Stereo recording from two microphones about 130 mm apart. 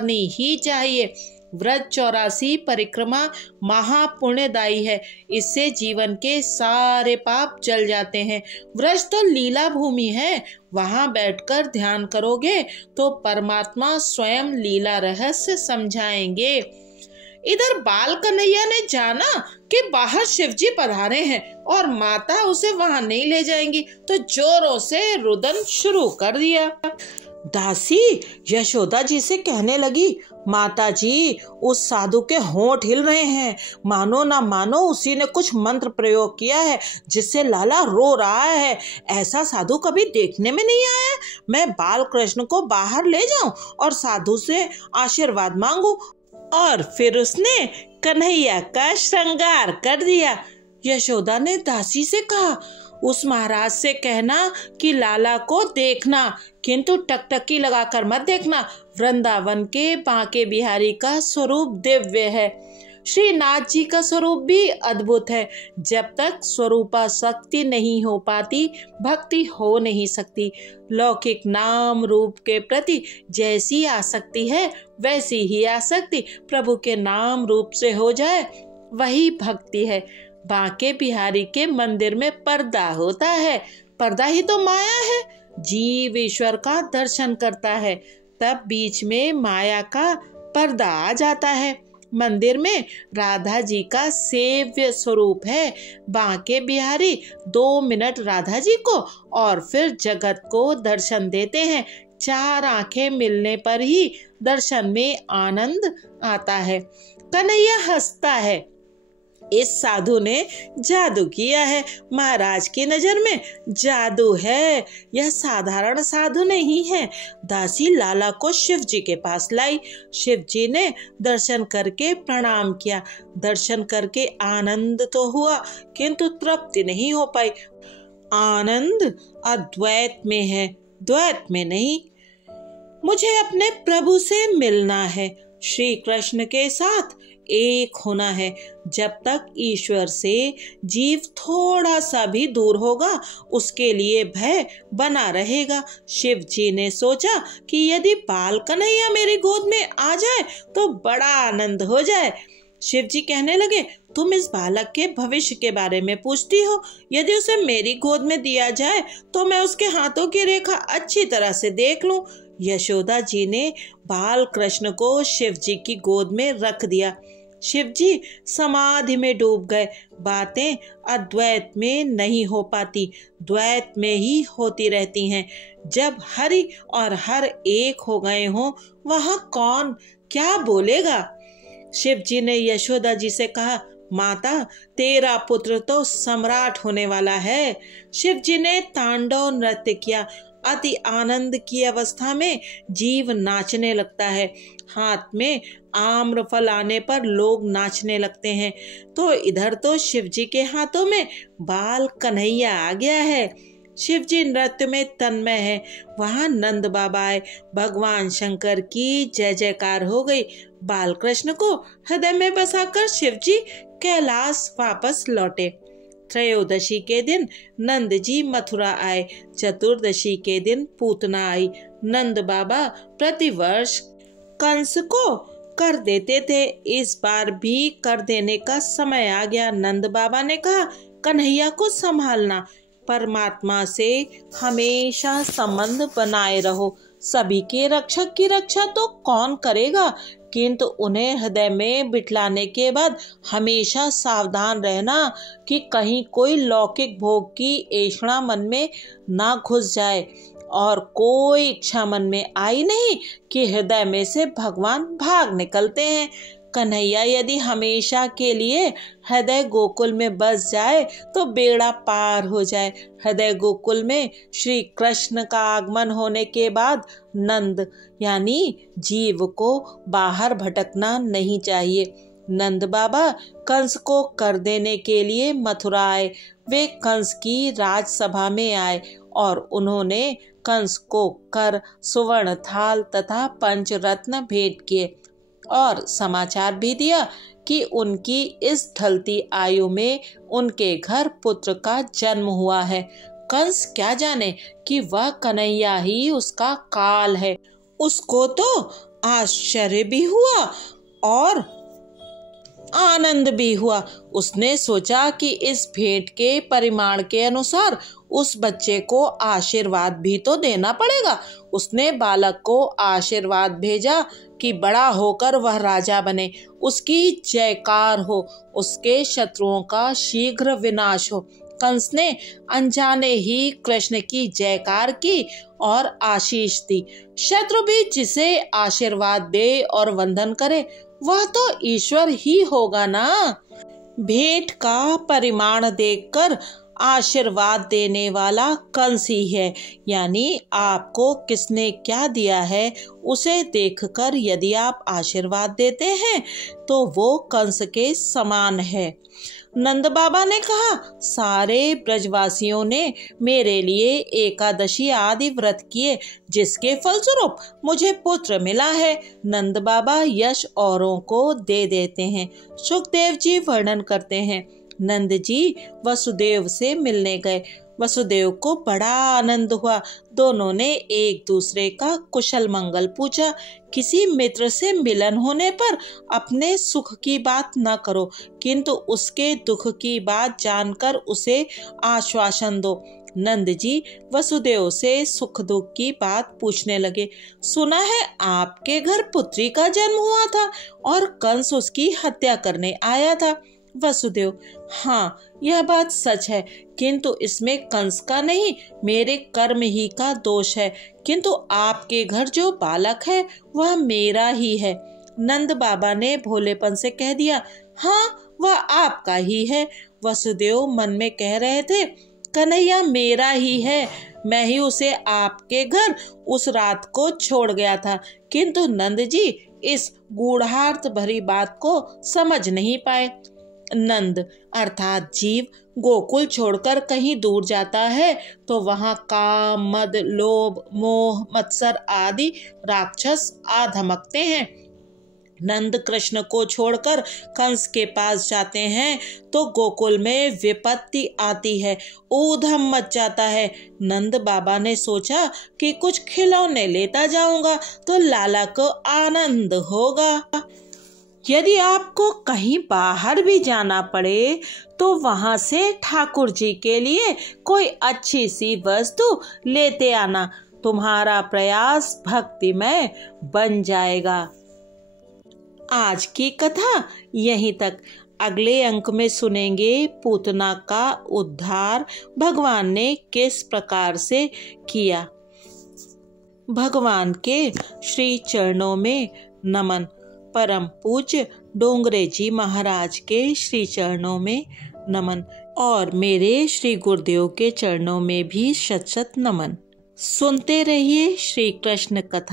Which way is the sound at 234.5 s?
50° right (ahead or behind).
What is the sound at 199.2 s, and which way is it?
Speech, 70° right (ahead or behind).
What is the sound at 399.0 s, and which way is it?
Speech, 50° right (ahead or behind).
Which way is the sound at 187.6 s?
65° right (ahead or behind).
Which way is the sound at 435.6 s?
55° right (ahead or behind).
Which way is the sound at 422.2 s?
55° right (ahead or behind).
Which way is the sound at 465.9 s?
40° right (ahead or behind).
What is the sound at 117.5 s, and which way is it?
A woman's voice, 55° right (ahead or behind).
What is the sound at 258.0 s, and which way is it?
Speech, 40° right (ahead or behind).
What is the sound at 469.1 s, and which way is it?
Speech, 35° right (ahead or behind).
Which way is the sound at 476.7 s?
40° right (ahead or behind).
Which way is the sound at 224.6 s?
65° right (ahead or behind).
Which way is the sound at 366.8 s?
45° right (ahead or behind).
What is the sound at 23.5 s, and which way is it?
A woman's voice, 75° right (ahead or behind).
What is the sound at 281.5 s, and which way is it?
A woman's voice, 35° right (ahead or behind).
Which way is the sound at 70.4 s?
50° right (ahead or behind).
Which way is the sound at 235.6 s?
40° right (ahead or behind).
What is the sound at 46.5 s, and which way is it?
Speech, 60° right (ahead or behind).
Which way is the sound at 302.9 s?
50° right (ahead or behind).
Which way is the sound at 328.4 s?
45° right (ahead or behind).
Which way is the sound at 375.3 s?
45° right (ahead or behind).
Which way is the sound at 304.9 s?
40° right (ahead or behind).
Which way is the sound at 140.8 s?
55° right (ahead or behind).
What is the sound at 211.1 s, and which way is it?
Speech, 65° right (ahead or behind).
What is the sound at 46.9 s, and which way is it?
A woman's voice, 50° right (ahead or behind).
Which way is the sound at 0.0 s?
65° right (ahead or behind).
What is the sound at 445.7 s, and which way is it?
A woman's voice, 55° right (ahead or behind).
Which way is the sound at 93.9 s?
50° right (ahead or behind).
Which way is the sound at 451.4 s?
40° right (ahead or behind).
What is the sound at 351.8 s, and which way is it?
Music, 40° right (ahead or behind).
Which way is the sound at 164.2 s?
60° right (ahead or behind).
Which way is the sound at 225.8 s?
75° right (ahead or behind).